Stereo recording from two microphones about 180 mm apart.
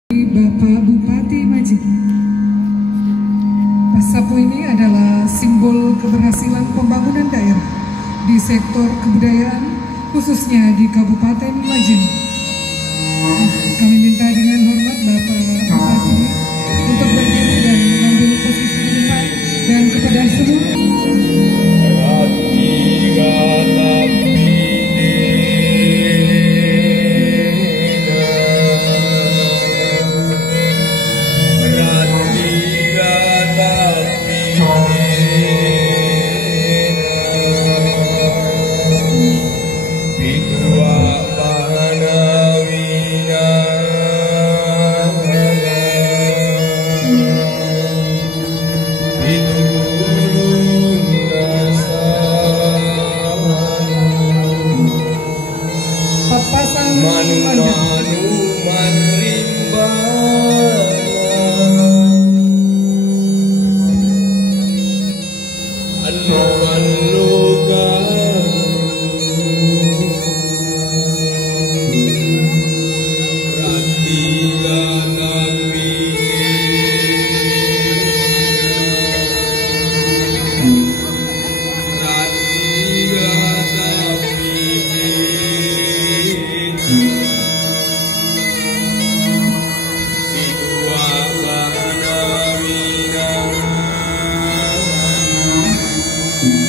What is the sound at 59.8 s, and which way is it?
Music, 70° right (ahead or behind).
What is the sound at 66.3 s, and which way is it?
Music, 60° right (ahead or behind).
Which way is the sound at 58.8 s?
60° right (ahead or behind).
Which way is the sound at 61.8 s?
40° right (ahead or behind).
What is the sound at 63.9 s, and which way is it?
Bagpipes, 55° right (ahead or behind).